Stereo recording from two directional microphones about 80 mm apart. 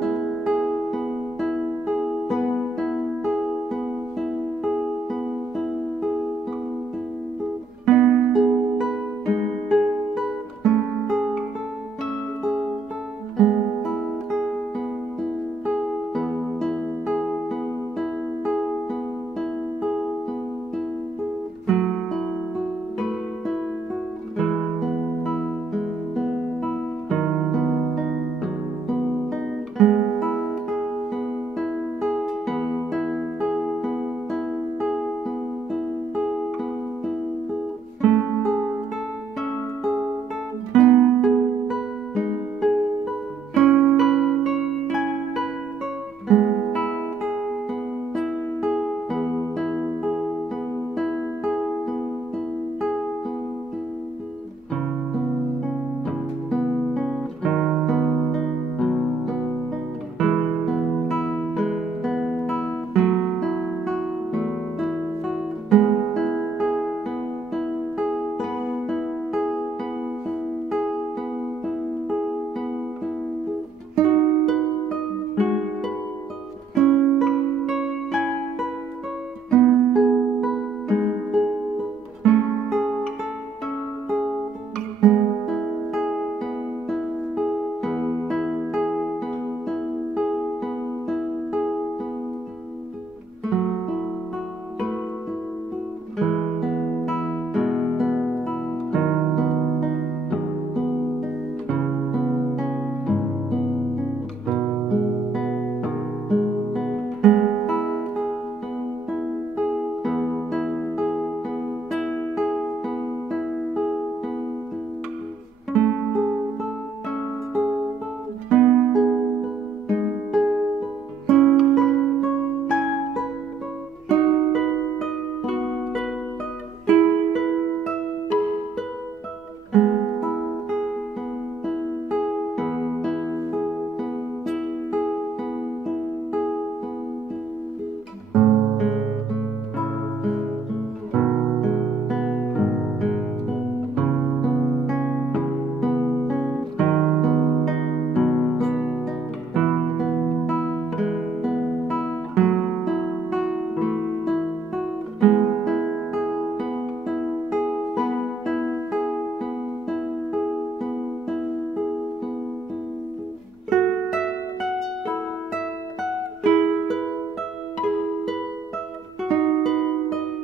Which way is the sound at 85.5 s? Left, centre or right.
Centre.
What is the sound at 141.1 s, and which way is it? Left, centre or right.
Guitar, centre.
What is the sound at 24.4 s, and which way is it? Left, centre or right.
Guitar, centre.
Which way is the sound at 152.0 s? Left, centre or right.
Centre.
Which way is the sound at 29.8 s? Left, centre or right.
Centre.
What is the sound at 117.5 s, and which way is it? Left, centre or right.
Music, centre.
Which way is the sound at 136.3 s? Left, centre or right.
Centre.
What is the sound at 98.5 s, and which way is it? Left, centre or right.
Guitar, centre.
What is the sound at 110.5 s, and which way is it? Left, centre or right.
Music, centre.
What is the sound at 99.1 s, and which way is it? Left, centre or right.
Music, centre.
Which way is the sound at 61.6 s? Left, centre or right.
Centre.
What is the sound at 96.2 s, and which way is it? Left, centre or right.
Guitar, centre.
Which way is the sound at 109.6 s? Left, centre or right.
Centre.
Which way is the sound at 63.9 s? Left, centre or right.
Centre.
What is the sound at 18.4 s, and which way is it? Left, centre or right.
Music, centre.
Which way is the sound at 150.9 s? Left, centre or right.
Centre.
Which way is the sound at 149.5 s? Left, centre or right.
Centre.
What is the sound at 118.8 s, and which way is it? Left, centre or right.
Music, centre.